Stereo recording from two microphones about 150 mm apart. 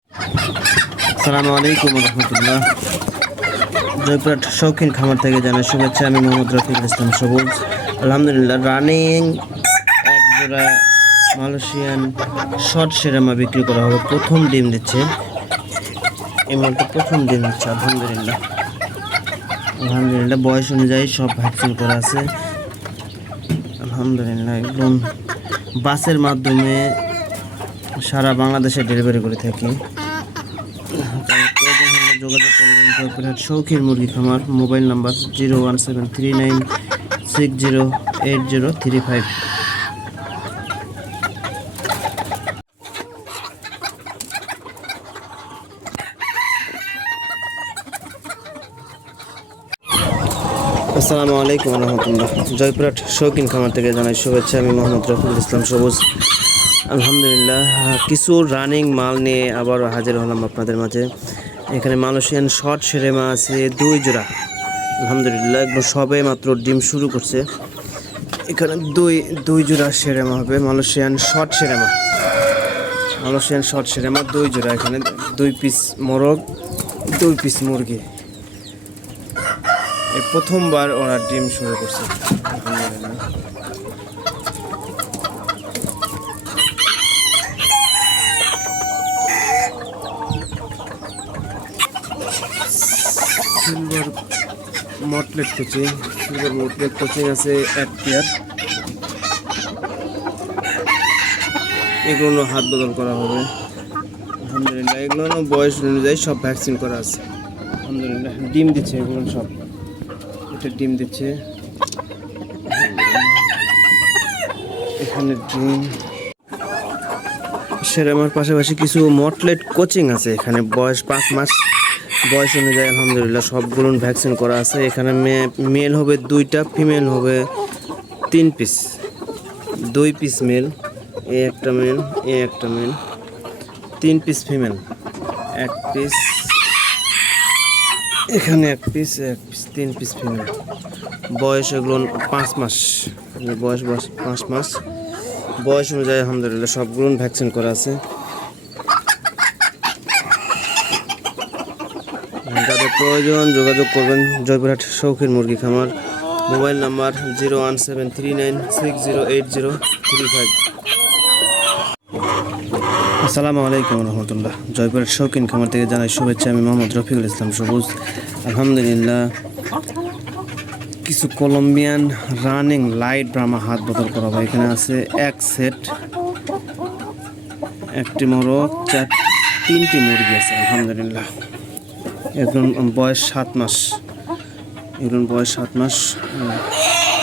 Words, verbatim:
আসসালামু আলাইকুম রহমতুল্লাহ। জয়পুরহাট শৌখিন খামার থেকে জানাই শুভেচ্ছা। আমি মোহাম্মদ রফিকুল ইসলাম সবুজ। আলহামদুলিল্লাহ রানিং এক জোড়া মালয়েশিয়ান শর্ট সেরামা বিক্রি করা হবে। প্রথম ডিম দিচ্ছে, এই মালটা প্রথম ডিম দিচ্ছে। আলহামদুলিল্লাহ আলহামদুলিল্লাহ বয়স অনুযায়ী সব ভ্যাকসিন করা আছে। আলহামদুলিল্লাহ একদম বাসের মাধ্যমে সারা বাংলাদেশে ডেলিভারি করে থাকি। যোগাযোগ করবেন জয়পুরহাট শৌখিন মুরগি খামার। Mobile number zero one seven three nine six zero eight zero three five. আসসালামু আলাইকুম রহমতুল্লাহ। জয়পুরহাট শৌখিন খামার থেকে জানাই শুভেচ্ছা। আমি মোহাম্মদ রফিকুল ইসলাম সবুজ। আলহামদুলিল্লাহ কিছু রানিং মাল নিয়ে আবারও হাজির হলাম আপনাদের মাঝে। এখানে মালয়েশিয়ান শর্ট সেরেমা আছে দুই জোড়া। আলহামদুলিল্লাহ একদম সবে মাত্র ডিম শুরু করছে। এখানে দুই দুই জোড়া সেরেমা হবে, মালয়েশিয়ান শর্ট সেরেমা মালয়েশিয়ান শর্ট সেরেমা দুই জোড়া। এখানে দুই পিস মোরগ, দুই পিস মুরগি। এই প্রথমবার ওরা ডিম শুরু করছে। আলহামদুলিল্লাহ সিলভার মটলেট কোচিং সিলভার মটলেট কোচিং আছে এক পেয়ার। এগুলো হাত বদল করা হবে। আলহামদুলিল্লাহ এগুলো বয়স অনুযায়ী সব ভ্যাকসিন করা আছে। আলহামদুলিল্লাহ ডিম দিচ্ছে, এগুলো সব এটা ডিম দিচ্ছে। এখানে ডিম সেরামার পাশাপাশি কিছু মটলেট কোচিং আছে। এখানে বয়স পাঁচ মাস বয়স অনুযায়ী আলহামদুলিল্লাহ সবগুলো ভ্যাকসিন করা আছে। এখানে মেল হবে দুইটা, ফিমেল হবে তিন পিস। দুই পিস মেল, এ একটা মেল, এ একটা মেল, তিন পিস ফিমেল, এক পিস এখানে এক পিস, এক পিস তিন পিস ফিমেল। বয়স এগুলো পাঁচ মাস, বয়স বয়স পাঁচ মাস বয়স অনুযায়ী আলহামদুলিল্লাহ সবগুলো ভ্যাকসিন করা আছে। যাদের প্রয়োজন যোগাযোগ করবেন জয়পুরহাট শৌখিন মুরগি খামার। Mobile number zero one seven three nine six zero eight zero three five. আসসালামু আলাইকুম রহমতুল্লাহ। জয়পুরহাট শৌখিন খামার থেকে জানাই শুভেচ্ছা। আমি মোহাম্মদ রফিকুল ইসলাম সবুজ। আলহামদুলিল্লাহ কিছু কলম্বিয়ান রানিং লাইট ব্রাহ্মা হাত বদল করা হবে। এখানে আছে এক সেট, একটি মোরগ, চার তিনটি মুরগি আছে। আলহামদুলিল্লাহ এগুলোর বয়স সাত মাস এগুলোর বয়স সাত মাস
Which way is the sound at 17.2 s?
20° left (ahead or behind).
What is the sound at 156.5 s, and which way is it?
Speech, centre (ahead or behind).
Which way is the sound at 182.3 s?
10° left (ahead or behind).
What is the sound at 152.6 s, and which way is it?
Crowing, 5° left (ahead or behind).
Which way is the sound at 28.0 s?
10° left (ahead or behind).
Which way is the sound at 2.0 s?
40° left (ahead or behind).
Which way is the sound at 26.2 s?
15° left (ahead or behind).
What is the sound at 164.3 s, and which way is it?
Speech, centre (ahead or behind).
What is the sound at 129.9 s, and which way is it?
Speech, centre (ahead or behind).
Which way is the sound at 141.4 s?
5° left (ahead or behind).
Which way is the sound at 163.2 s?
Centre (ahead or behind).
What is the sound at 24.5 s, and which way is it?
Speech, 10° left (ahead or behind).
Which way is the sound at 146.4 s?
5° left (ahead or behind).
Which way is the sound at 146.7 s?
25° left (ahead or behind).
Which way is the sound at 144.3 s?
Centre (ahead or behind).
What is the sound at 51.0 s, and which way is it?
Speech, 5° left (ahead or behind).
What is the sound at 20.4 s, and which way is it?
Speech, 15° left (ahead or behind).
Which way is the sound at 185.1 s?
5° left (ahead or behind).